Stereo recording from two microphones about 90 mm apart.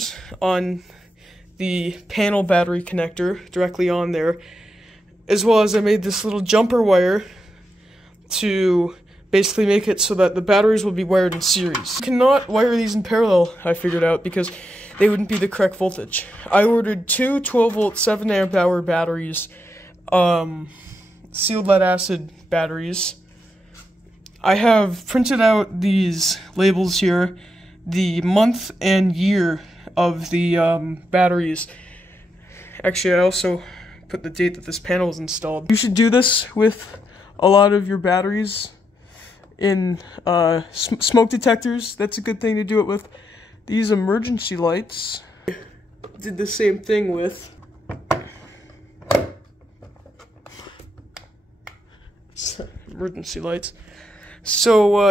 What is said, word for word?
on the panel battery connector directly on there, as well as I made this little jumper wire to basically make it so that the batteries will be wired in series. You cannot wire these in parallel, I figured out, because they wouldn't be the correct voltage. I ordered two twelve volt seven amp hour batteries, um, sealed lead acid batteries. I have printed out these labels here, the month and year of the um, batteries. Actually, I also put the date that this panel was installed. You should do this with a lot of your batteries in uh, sm smoke detectors. That's a good thing to do it with. These emergency lights, did the same thing with. Emergency lights. So, uh,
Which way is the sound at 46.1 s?
10° left (ahead or behind).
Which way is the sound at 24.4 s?
5° left (ahead or behind).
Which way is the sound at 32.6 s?
25° left (ahead or behind).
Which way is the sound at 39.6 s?
40° left (ahead or behind).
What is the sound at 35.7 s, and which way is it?
Speech, 35° left (ahead or behind).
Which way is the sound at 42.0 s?
30° left (ahead or behind).